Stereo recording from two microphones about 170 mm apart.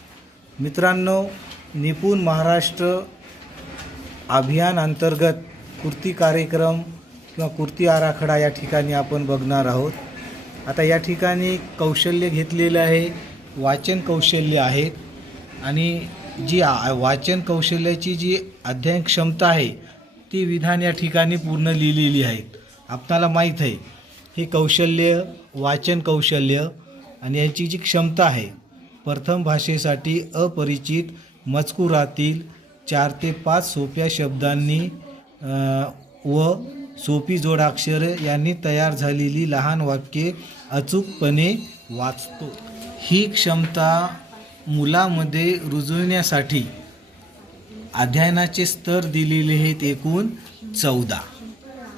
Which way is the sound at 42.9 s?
30° right (ahead or behind).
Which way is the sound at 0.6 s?
20° right (ahead or behind).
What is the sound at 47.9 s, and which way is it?
A man's voice, 30° right (ahead or behind).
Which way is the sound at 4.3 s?
20° right (ahead or behind).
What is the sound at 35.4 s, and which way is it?
Speech, 45° right (ahead or behind).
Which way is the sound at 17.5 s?
40° right (ahead or behind).